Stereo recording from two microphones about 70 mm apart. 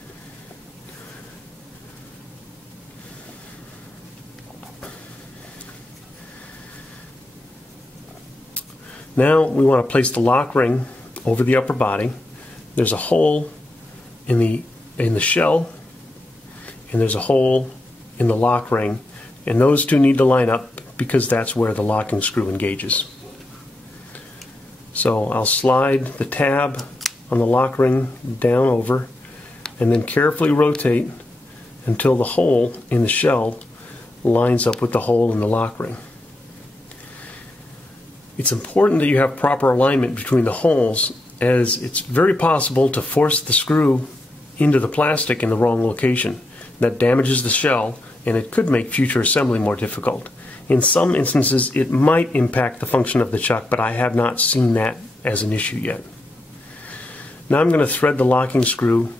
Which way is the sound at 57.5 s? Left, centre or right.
Left.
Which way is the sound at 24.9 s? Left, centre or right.
Centre.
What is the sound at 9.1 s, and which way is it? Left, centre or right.
Speech, centre.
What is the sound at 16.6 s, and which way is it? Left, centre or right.
Speech, left.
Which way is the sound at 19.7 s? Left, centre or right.
Left.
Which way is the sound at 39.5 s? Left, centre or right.
Left.